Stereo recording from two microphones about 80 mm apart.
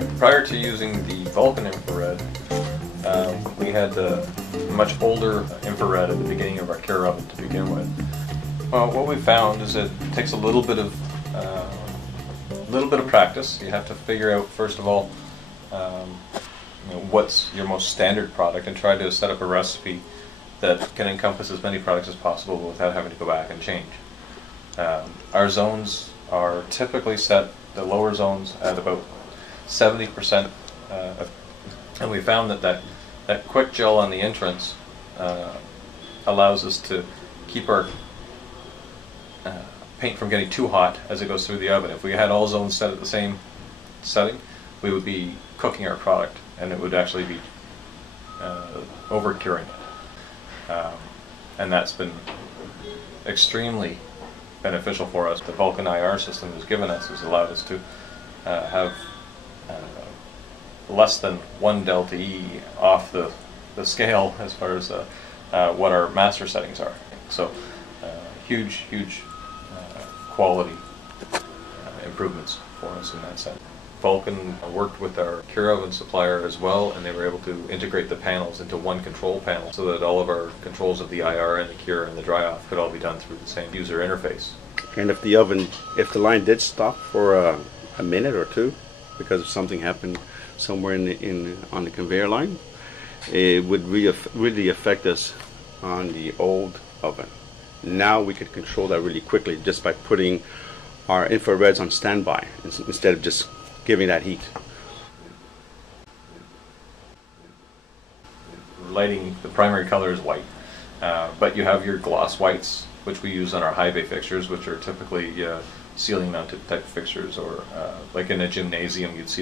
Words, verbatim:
Prior to using the Vulcan infrared, um, we had the much older infrared at the beginning of our Cura oven to begin with. Well, what we found is that it takes a little bit of uh, little bit of practice. You have to figure out, first of all, um, you know, what's your most standard product, and try to set up a recipe that can encompass as many products as possible without having to go back and change. Um, our zones are typically set, the lower zones, at about seventy percent, uh, and we found that, that that quick gel on the entrance uh, allows us to keep our uh, paint from getting too hot as it goes through the oven. If we had all zones set at the same setting, we would be cooking our product, and it would actually be uh, over curing it. Um, and that's been extremely beneficial for us. The Vulcan I R system has given us, has allowed us to uh, have uh, less than one delta E off the, the scale as far as uh, uh, what our master settings are. So uh, huge, huge uh, quality uh, improvements for us in that sense. Vulcan worked with our Cura oven supplier as well, and they were able to integrate the panels into one control panel so that all of our controls of the I R and the Cura and the dry off could all be done through the same user interface. And if the oven, if the line did stop for uh, a minute or two because something happened somewhere in, the, in on the conveyor line, it would re really affect us on the old oven. Now we could control that really quickly just by putting our infrareds on standby instead of just giving that heat. Lighting, the primary color is white, uh, but you have your gloss whites, which we use on our high bay fixtures, which are typically uh, ceiling mounted type fixtures, or uh, like in a gymnasium you'd see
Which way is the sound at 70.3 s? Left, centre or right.
Right.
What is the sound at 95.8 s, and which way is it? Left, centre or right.
Speech, right.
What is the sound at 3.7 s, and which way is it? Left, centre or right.
Speech, right.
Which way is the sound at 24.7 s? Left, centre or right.
Right.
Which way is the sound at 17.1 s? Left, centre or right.
Right.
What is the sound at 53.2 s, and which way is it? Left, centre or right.
Speech, right.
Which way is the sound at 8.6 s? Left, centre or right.
Right.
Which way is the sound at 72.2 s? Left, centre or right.
Right.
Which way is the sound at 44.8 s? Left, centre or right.
Right.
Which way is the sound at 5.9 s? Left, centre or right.
Right.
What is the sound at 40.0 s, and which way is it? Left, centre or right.
Speech, right.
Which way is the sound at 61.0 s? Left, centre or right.
Centre.